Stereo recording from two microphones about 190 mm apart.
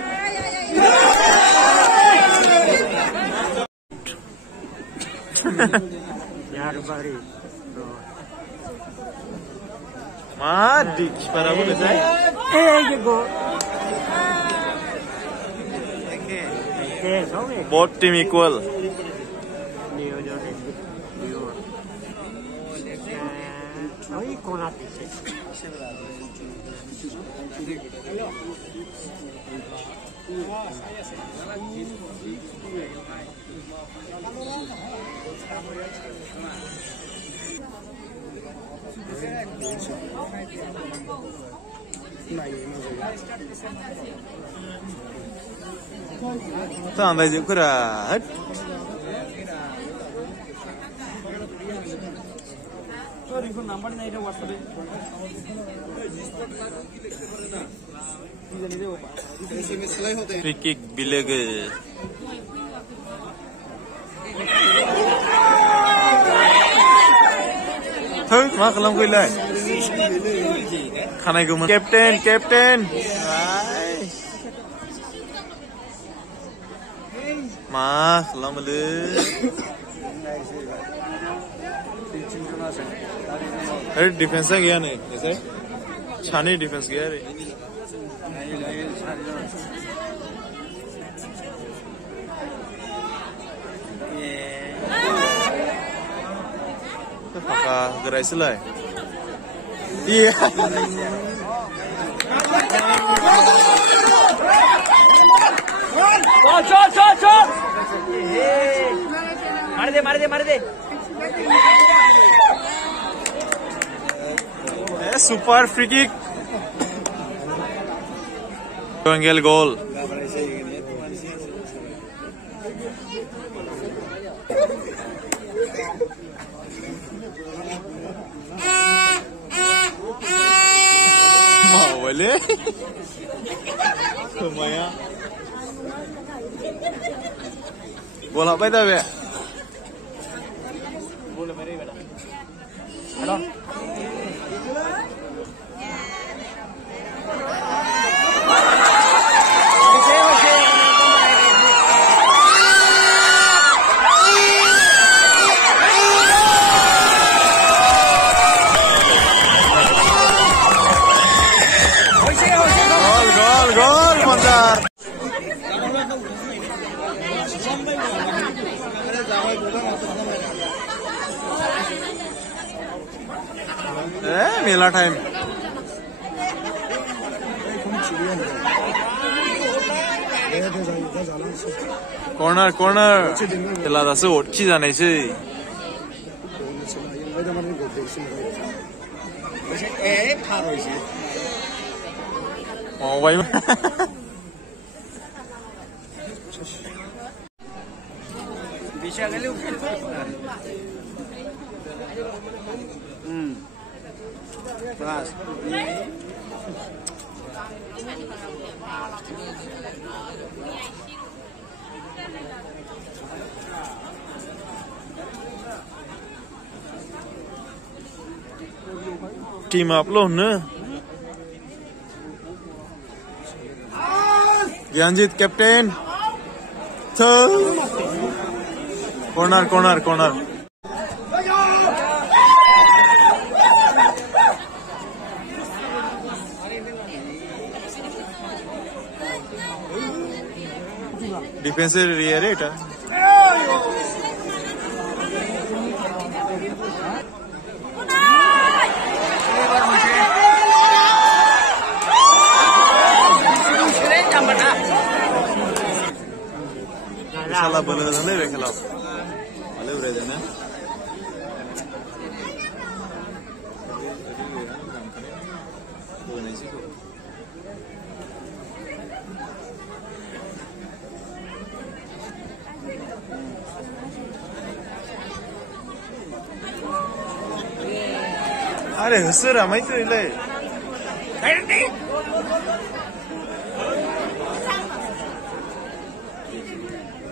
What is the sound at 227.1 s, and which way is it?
Speech, 20° left (ahead or behind).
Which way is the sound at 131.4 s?
45° left (ahead or behind).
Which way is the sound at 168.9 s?
65° left (ahead or behind).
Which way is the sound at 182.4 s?
20° left (ahead or behind).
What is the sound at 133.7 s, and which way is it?
Chatter, 45° left (ahead or behind).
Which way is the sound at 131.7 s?
25° left (ahead or behind).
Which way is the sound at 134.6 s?
35° left (ahead or behind).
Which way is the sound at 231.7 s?
70° left (ahead or behind).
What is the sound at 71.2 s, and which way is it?
A man's voice, 15° left (ahead or behind).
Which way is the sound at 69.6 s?
35° left (ahead or behind).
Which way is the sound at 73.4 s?
15° left (ahead or behind).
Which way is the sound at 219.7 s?
5° left (ahead or behind).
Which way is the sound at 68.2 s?
15° left (ahead or behind).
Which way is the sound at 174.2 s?
20° left (ahead or behind).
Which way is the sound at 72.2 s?
15° left (ahead or behind).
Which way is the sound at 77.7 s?
15° left (ahead or behind).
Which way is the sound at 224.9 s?
20° left (ahead or behind).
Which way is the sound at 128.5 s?
45° left (ahead or behind).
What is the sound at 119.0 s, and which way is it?
A man's voice, centre (ahead or behind).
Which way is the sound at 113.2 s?
50° left (ahead or behind).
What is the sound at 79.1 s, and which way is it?
Speech, 70° left (ahead or behind).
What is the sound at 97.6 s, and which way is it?
Speech, 20° left (ahead or behind).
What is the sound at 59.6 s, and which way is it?
Speech, 60° left (ahead or behind).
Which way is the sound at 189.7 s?
50° left (ahead or behind).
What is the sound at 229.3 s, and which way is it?
A man's voice, 20° left (ahead or behind).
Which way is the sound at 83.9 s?
20° left (ahead or behind).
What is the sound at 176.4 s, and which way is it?
Chatter, 40° left (ahead or behind).